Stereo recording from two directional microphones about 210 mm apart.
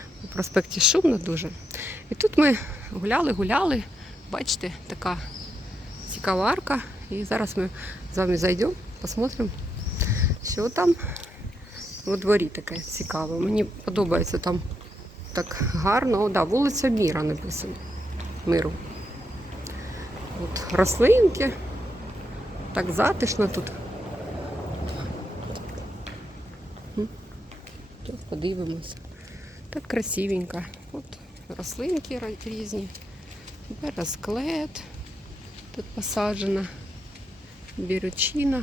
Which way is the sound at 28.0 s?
25° right (ahead or behind).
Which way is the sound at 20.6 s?
15° right (ahead or behind).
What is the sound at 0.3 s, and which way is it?
Speech, 5° right (ahead or behind).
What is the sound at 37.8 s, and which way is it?
Speech, 5° right (ahead or behind).